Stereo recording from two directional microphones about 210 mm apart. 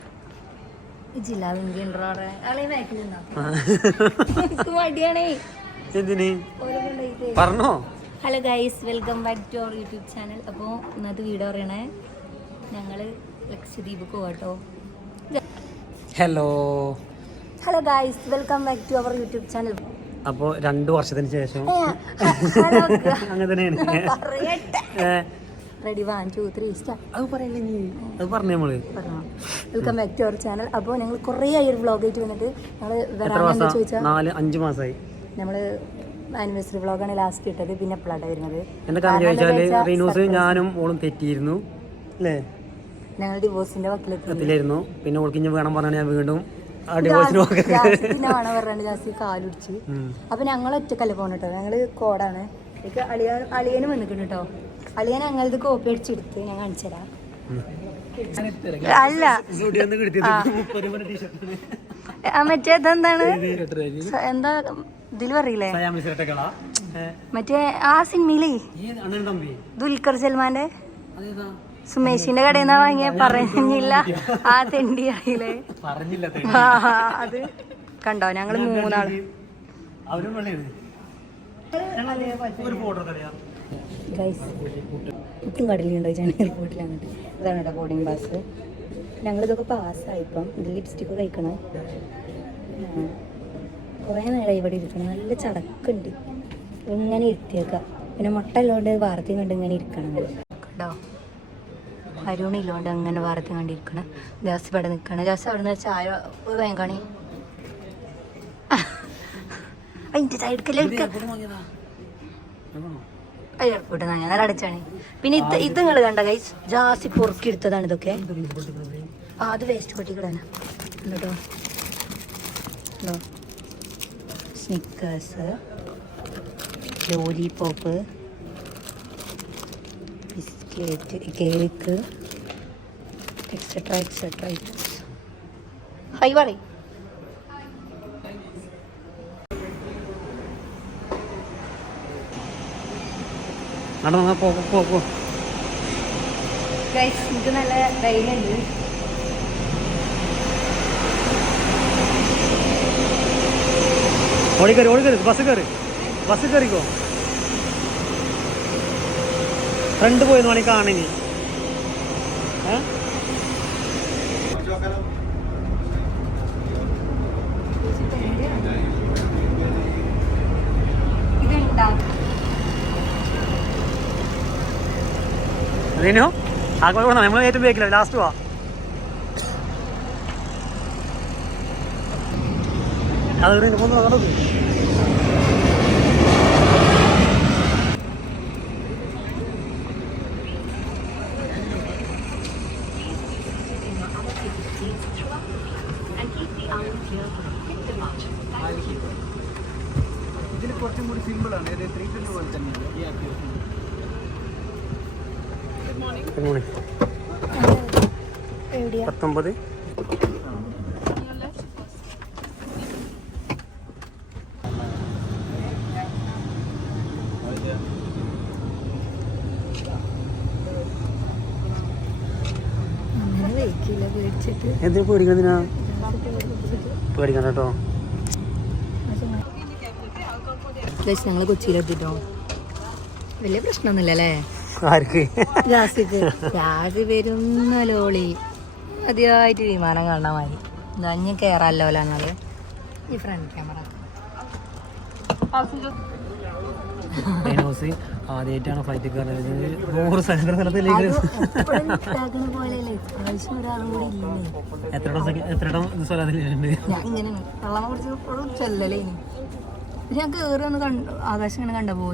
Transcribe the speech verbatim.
Hello guys, welcome back to our YouTube channel. അപ്പോൾ ഇന്നത്തെ video പറയണേ, ഞങ്ങള് ലക്ഷദ്വീപ് പോവാട്ടോ. Hello hello guys, welcome back to our YouTube channel. അപ്പോൾ രണ്ടു വർഷത്തിന് ശേഷം അങ്ങനെ തന്നെയാണ്. Ready, one two three start. അത് പറയല്ലേ നീ, അത് പറഞ്ഞു നമ്മള്. Welcome back to our channel. അപ്പോൾ ഞങ്ങൾ കുറേ ആയി ഒരു വ്ളോഗ് ആയിട്ട് വന്നിട്ട് ഞങ്ങൾ വരാമെന്ന് ചോദിച്ചാൽ നാല് അഞ്ച് മാസമായി. നമ്മള് ആനിവേഴ്സറി വ്ളോഗാണ് ലാസ്റ്റ് ഇട്ടത്. പിന്നെ എപ്പോഴാണ് വരുന്നത്? എന്താ കാരണം ചോദിച്ചാല് റീനൂസ് ഞാനും ഓളും തെറ്റിയിരുന്നു അല്ലേ? ഞങ്ങൾ ഡിവോഴ്സിന്റെ വക്കിലെത്തില്ലായിരുന്നു. പിന്നെ ഓൾക്ക് ഇനി വേണം പറഞ്ഞാൽ ഞാൻ വീണ്ടും ാണ് പറഞ്ഞത്. ജാസ്തി കാലുടിച്ച്. അപ്പൊ ഞങ്ങൾ ഒറ്റക്കല്ല പോകണം കേട്ടോ. ഞങ്ങള് കോടാണ്. അളിയ അളിയനും വന്നിട്ടുണ്ട് കേട്ടോ. അളിയൻ ഞങ്ങളത് കോപ്പി അടിച്ചെടുത്ത് ഞാൻ കാണിച്ചു തരാം. അല്ല മറ്റേ ഇതെന്താണ്, എന്താ ഇതില് പറയില്ലേ, മറ്റേ ആ സിനിമയിലേ ദുൽഖർ സൽമാന്റെ സുമേഷിന്റെ കടയിൽ നിന്നാ വാങ്ങിയ പറഞ്ഞില്ല ആ തെണ്ടി അറിയില്ലേ? അത് കണ്ടോ? ഞങ്ങള് മൂന്നാള് ഇപ്പം കടലുണ്ടോ ചാണ് എയർപോർട്ടിലാണ്. ഇതാണ് കേട്ടോ ബോർഡിംഗ് പാസ്. ഞങ്ങളിതൊക്കെ പാസ്സായിപ്പം. ഇത് ലിപ്സ്റ്റിക്ക് കഴിക്കണം. കുറേ നേരം ഇവിടെ ഇരിക്കണം. നല്ല ചടക്കുണ്ട്. ഇങ്ങനെ ഇരുത്തിയേക്കാം. പിന്നെ മുട്ട ഇല്ലോണ്ട് വാർത്തയും കണ്ട് ഇങ്ങനെ ഇരിക്കണം കേട്ടോ. അരുണില്ലോണ്ട് അങ്ങനെ വാർത്തയും കണ്ടിരിക്കണം. ജാസ്തി ഇവിടെ നിൽക്കണം. ജാസ്തി അവിടെ നിന്ന് ചായ വേങ്ങണി. അതിൻ്റെ ചായ എടുക്കല്ലേ എയർപോർട്ടിൽ നിന്ന് ഞാൻ അടച്ചാണ്. പിന്നെ ഇത് ഇത് നിങ്ങൾ കണ്ട ഗൈസ്, ജാസ്തി പൊറുക്കി എടുത്തതാണ് ഇതൊക്കെ. ആ അത് വേസ്റ്റ് പൊട്ടിക്കിടാനാ കേട്ടോ. Hello, Snickers, lollipop, biscuit, cake, et cetera et cetera items. High പറയും. ഇത് നല്ല വെയിലുണ്ട്. ഓടിക്കറി ഓടിക്കറി ബസ് കയറി ബസ് കയറിക്കോ. ഫ്രണ്ട് പോയി നോണി കാണി. അതിനോ ആക്കോട്ട് പോകണം. നമ്മൾ ഏറ്റവും ബേക്കില്ല, ലാസ്റ്റ് പോവാ. അത് നടന്നത് ഇതിൽ കുറച്ചും കൂടി സിമ്പിളാണ്. ത്രീ ട്വന്റി പോലെ തന്നെ. പത്തൊമ്പത് എന്തിനാ പേടിക്കുന്നതിനാ? പേടിക്കണം കേട്ടോ. ഞങ്ങള് കൊച്ചിയിലെത്തിട്ടോ. വലിയ പ്രശ്നമൊന്നുമില്ല അല്ലേ? രാജ് വരുന്ന ലോളി ആദ്യമായിട്ട് വിമാനം കാണാൻ മതി. ഇനി കേറാല്ലോ എന്നത് ഈ ഫ്രണ്ട് ക്യാമറ. ആദ്യമായിട്ടാണ് ഫ്ലൈറ്റ് ഞാൻ കേറി ഒന്ന് കണ്ടു. ആകാശം ഇങ്ങനെ കണ്ട പോയി.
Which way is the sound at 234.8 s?
15° left (ahead or behind).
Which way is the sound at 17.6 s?
10° left (ahead or behind).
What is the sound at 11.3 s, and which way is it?
A woman's voice, 25° left (ahead or behind).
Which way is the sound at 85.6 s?
Centre (ahead or behind).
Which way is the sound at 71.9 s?
10° left (ahead or behind).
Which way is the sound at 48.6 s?
15° left (ahead or behind).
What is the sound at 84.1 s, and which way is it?
A woman's voice, 10° right (ahead or behind).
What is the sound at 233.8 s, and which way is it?
Speech, 50° left (ahead or behind).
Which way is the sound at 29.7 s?
20° left (ahead or behind).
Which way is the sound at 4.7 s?
25° left (ahead or behind).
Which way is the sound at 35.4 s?
15° left (ahead or behind).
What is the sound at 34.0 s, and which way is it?
Speech, 5° right (ahead or behind).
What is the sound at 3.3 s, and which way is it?
Speech, centre (ahead or behind).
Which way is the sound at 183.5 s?
10° right (ahead or behind).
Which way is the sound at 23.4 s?
5° right (ahead or behind).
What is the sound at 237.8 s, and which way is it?
Speech, 30° left (ahead or behind).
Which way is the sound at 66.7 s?
Centre (ahead or behind).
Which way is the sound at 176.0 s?
5° left (ahead or behind).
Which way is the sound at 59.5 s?
50° left (ahead or behind).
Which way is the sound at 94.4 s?
5° left (ahead or behind).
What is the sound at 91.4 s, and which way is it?
A woman's voice, centre (ahead or behind).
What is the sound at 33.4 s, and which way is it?
Speech, 5° right (ahead or behind).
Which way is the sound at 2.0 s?
30° left (ahead or behind).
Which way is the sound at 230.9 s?
35° left (ahead or behind).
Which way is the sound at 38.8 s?
5° right (ahead or behind).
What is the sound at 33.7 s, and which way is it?
A woman's voice, 15° left (ahead or behind).